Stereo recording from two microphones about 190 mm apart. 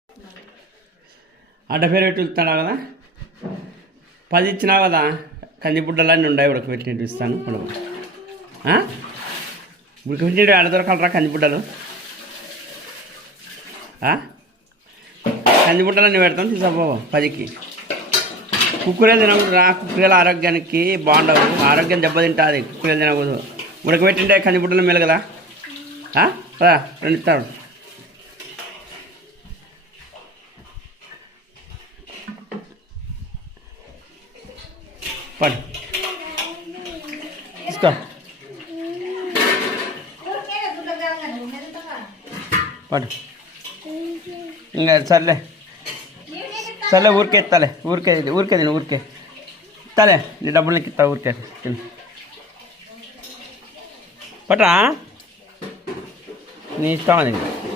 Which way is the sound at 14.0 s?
55° right (ahead or behind).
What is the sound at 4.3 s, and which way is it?
A man's voice, 50° right (ahead or behind).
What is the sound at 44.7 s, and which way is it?
Speech, 20° right (ahead or behind).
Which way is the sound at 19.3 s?
50° right (ahead or behind).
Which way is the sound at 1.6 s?
55° right (ahead or behind).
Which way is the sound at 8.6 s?
60° right (ahead or behind).